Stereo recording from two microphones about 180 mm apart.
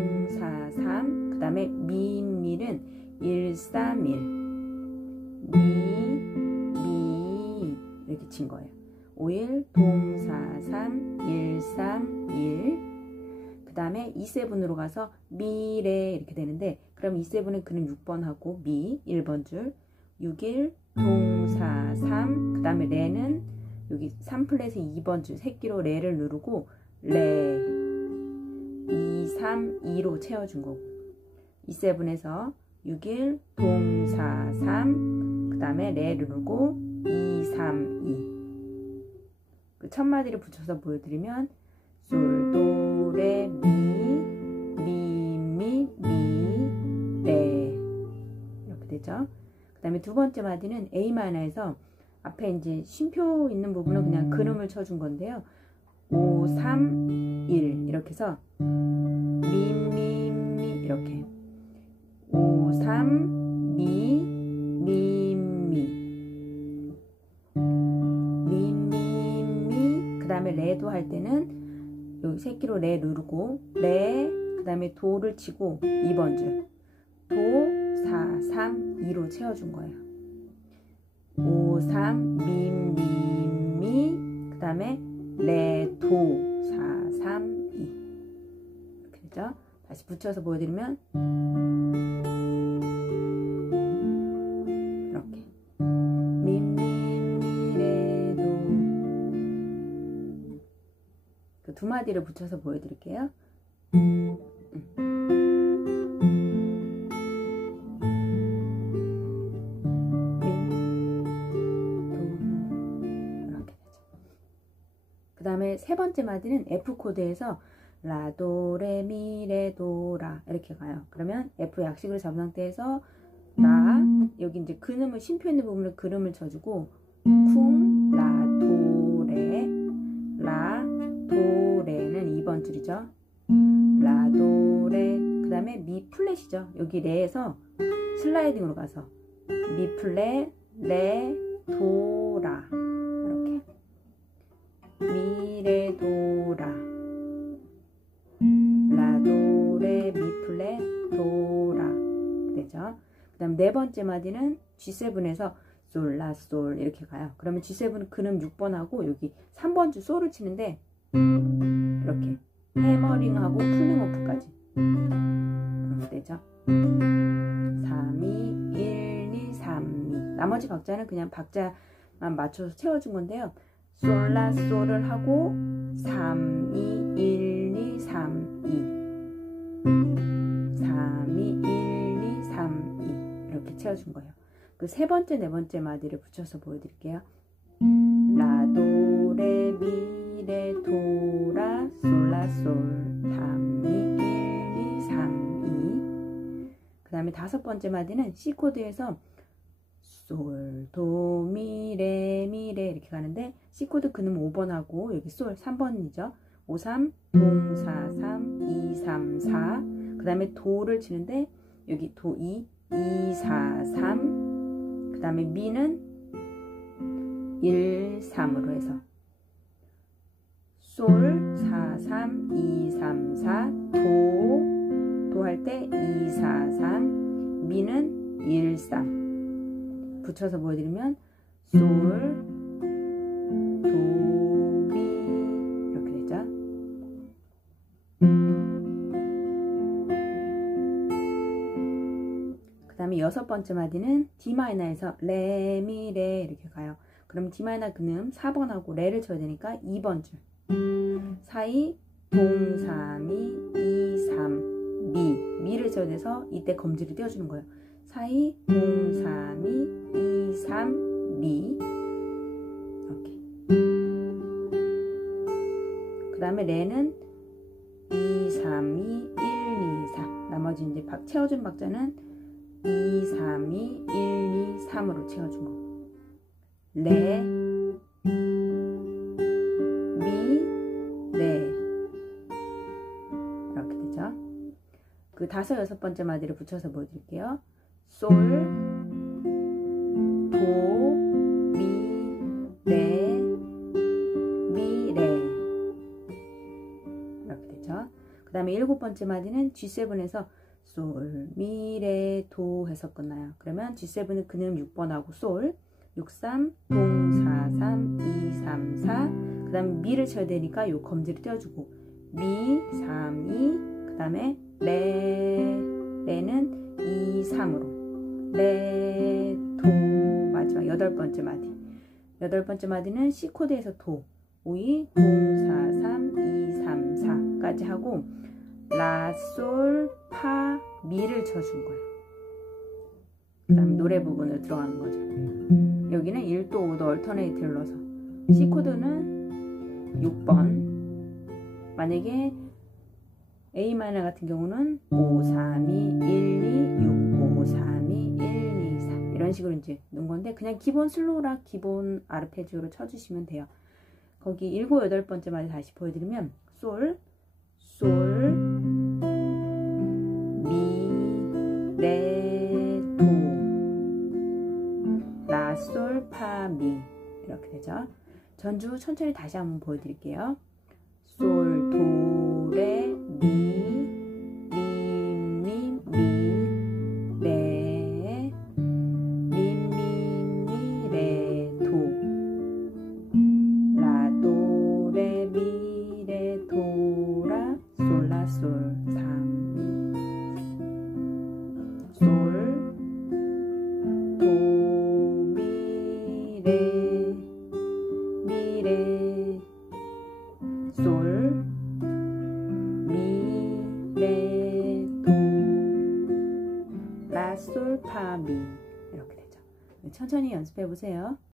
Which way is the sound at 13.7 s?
Centre (ahead or behind).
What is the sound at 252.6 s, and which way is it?
Music, centre (ahead or behind).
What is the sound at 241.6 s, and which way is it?
Music, 10° left (ahead or behind).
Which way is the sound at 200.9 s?
Centre (ahead or behind).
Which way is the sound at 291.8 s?
Centre (ahead or behind).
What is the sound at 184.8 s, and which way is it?
Mantra, centre (ahead or behind).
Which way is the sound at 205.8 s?
Centre (ahead or behind).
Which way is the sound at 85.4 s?
Centre (ahead or behind).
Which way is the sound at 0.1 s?
Centre (ahead or behind).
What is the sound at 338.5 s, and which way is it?
Speech, centre (ahead or behind).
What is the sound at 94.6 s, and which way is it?
Guitar, 10° left (ahead or behind).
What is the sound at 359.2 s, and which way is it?
Music, 10° left (ahead or behind).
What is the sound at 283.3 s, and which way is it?
Music, 10° left (ahead or behind).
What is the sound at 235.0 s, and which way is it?
Music, centre (ahead or behind).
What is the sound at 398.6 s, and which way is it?
Music, centre (ahead or behind).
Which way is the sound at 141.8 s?
10° left (ahead or behind).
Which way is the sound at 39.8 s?
5° right (ahead or behind).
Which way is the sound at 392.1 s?
Centre (ahead or behind).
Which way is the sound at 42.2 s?
5° left (ahead or behind).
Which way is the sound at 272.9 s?
Centre (ahead or behind).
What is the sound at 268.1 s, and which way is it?
Music, centre (ahead or behind).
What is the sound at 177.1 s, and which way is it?
Music, centre (ahead or behind).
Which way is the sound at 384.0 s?
Centre (ahead or behind).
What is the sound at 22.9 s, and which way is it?
Music, 5° right (ahead or behind).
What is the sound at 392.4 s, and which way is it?
Music, 10° left (ahead or behind).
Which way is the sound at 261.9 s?
10° left (ahead or behind).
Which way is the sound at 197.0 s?
Centre (ahead or behind).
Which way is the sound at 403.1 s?
Centre (ahead or behind).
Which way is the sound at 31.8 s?
Centre (ahead or behind).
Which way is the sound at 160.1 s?
Centre (ahead or behind).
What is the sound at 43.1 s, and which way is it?
Music, centre (ahead or behind).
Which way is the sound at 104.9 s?
10° left (ahead or behind).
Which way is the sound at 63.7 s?
Centre (ahead or behind).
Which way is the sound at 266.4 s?
Centre (ahead or behind).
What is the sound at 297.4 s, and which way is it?
Speech, centre (ahead or behind).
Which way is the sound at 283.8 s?
Centre (ahead or behind).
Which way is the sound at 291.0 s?
20° left (ahead or behind).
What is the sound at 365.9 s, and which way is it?
Speech, 5° right (ahead or behind).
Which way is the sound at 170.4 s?
Centre (ahead or behind).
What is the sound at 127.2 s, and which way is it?
Music, centre (ahead or behind).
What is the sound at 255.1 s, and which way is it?
Speech, 5° left (ahead or behind).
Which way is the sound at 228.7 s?
Centre (ahead or behind).